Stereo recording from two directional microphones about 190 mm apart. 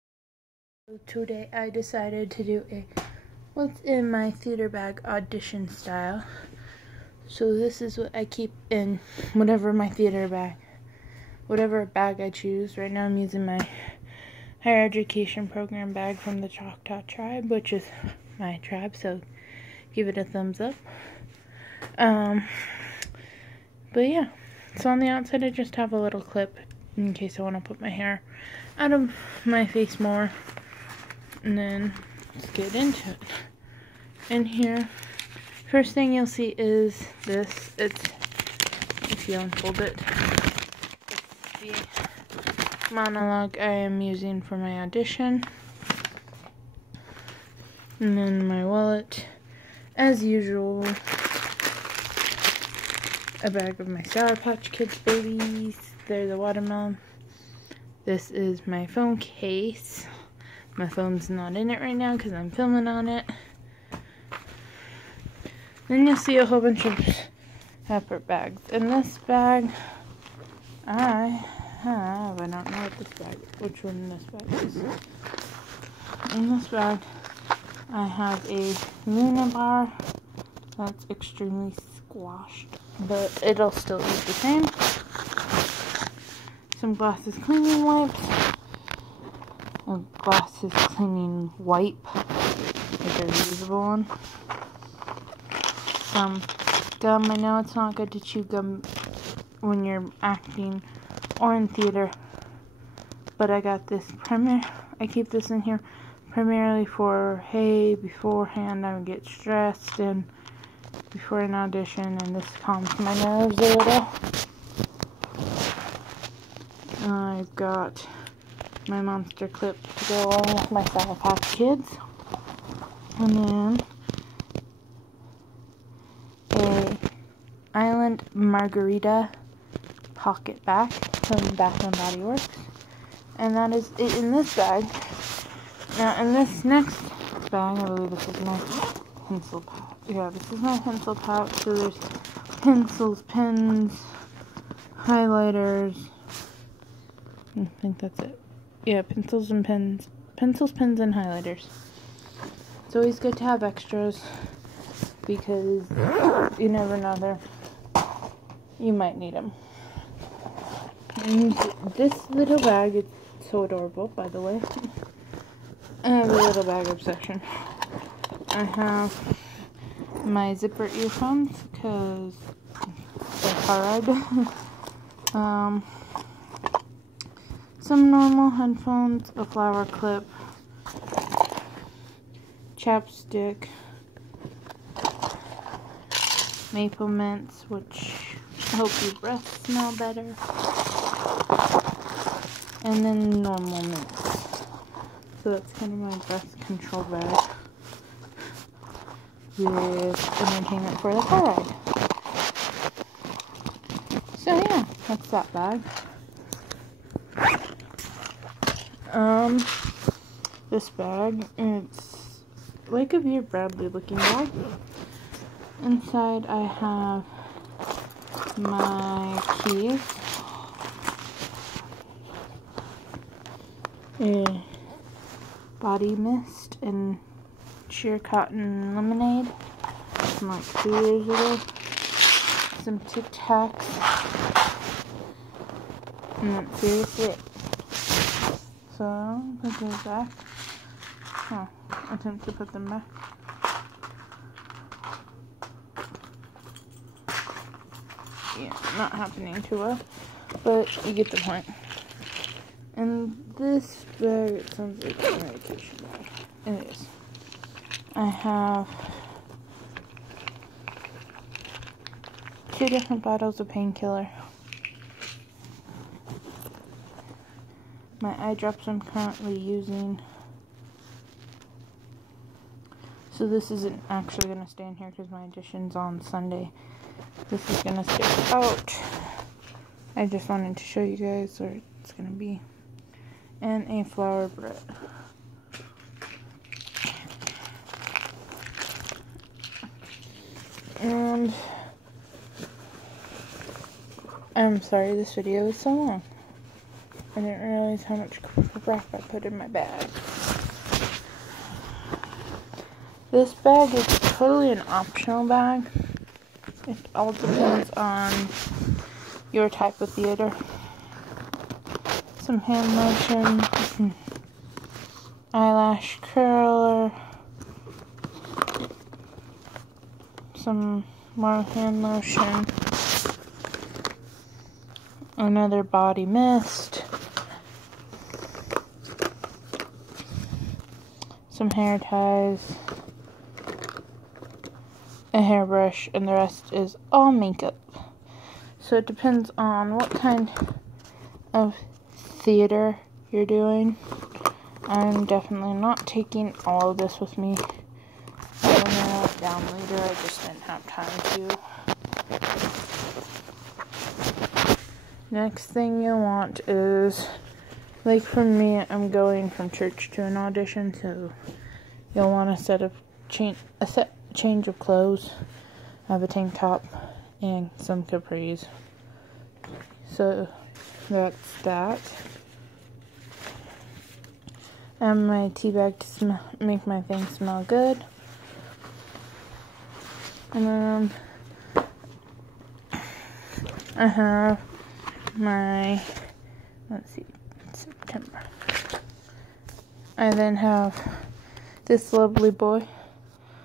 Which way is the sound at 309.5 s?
Centre (ahead or behind).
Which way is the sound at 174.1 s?
15° right (ahead or behind).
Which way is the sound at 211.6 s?
10° right (ahead or behind).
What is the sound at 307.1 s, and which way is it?
Speech, centre (ahead or behind).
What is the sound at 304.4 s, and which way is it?
Speech, 10° right (ahead or behind).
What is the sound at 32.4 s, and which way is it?
Speech, 25° left (ahead or behind).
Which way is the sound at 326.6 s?
20° left (ahead or behind).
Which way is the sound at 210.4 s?
10° right (ahead or behind).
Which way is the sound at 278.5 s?
10° right (ahead or behind).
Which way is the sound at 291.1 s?
25° left (ahead or behind).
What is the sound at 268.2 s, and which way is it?
Speech, 10° right (ahead or behind).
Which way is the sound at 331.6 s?
5° left (ahead or behind).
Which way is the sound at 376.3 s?
20° left (ahead or behind).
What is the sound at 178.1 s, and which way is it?
Speech, 10° right (ahead or behind).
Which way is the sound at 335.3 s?
5° left (ahead or behind).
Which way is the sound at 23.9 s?
Centre (ahead or behind).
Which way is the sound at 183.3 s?
35° left (ahead or behind).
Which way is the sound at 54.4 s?
30° left (ahead or behind).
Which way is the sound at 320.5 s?
5° right (ahead or behind).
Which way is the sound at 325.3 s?
5° left (ahead or behind).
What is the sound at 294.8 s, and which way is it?
Speech, 5° left (ahead or behind).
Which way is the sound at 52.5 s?
15° right (ahead or behind).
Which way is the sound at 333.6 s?
20° left (ahead or behind).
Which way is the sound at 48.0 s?
5° left (ahead or behind).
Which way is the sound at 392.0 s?
20° right (ahead or behind).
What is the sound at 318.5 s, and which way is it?
Biting, 10° left (ahead or behind).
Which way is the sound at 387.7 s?
10° right (ahead or behind).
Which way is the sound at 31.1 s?
5° left (ahead or behind).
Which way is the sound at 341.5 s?
10° right (ahead or behind).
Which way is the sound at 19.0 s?
5° left (ahead or behind).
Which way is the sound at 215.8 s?
10° right (ahead or behind).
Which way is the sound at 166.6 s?
10° left (ahead or behind).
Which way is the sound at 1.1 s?
20° right (ahead or behind).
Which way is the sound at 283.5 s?
5° right (ahead or behind).